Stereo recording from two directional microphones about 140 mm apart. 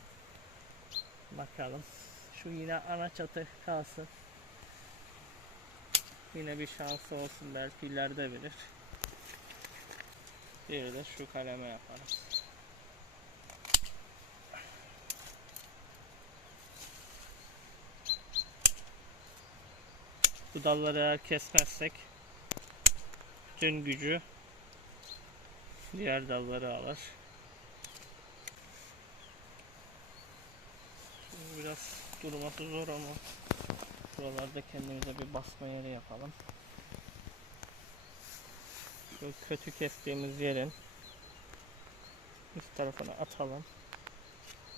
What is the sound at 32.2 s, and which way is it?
Speech, 75° right (ahead or behind).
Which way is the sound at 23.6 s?
75° right (ahead or behind).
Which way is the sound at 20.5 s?
90° right.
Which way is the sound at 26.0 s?
90° right.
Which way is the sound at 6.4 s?
90° right.